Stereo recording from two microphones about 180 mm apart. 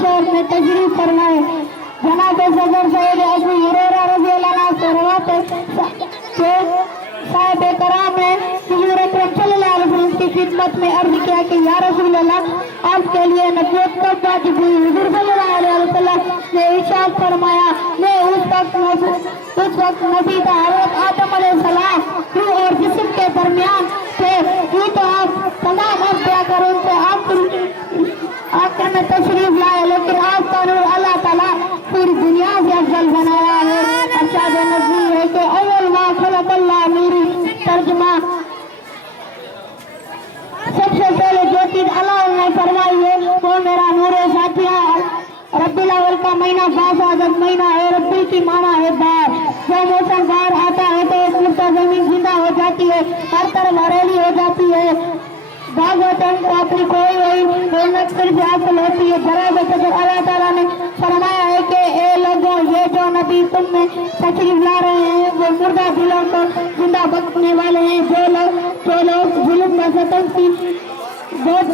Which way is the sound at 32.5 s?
20° left (ahead or behind).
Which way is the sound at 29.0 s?
20° left (ahead or behind).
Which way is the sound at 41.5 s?
20° left (ahead or behind).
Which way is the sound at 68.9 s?
25° left (ahead or behind).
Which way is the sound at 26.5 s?
20° left (ahead or behind).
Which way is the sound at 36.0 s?
5° left (ahead or behind).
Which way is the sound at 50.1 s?
20° left (ahead or behind).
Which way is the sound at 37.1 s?
20° left (ahead or behind).